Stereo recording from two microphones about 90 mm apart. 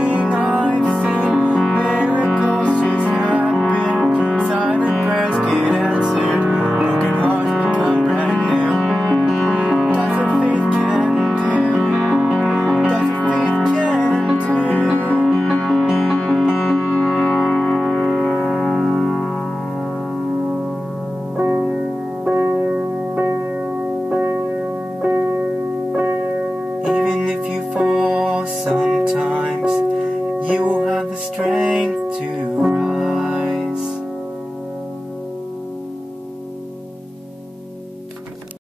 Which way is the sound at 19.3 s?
5° right (ahead or behind).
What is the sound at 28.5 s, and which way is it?
Music, centre (ahead or behind).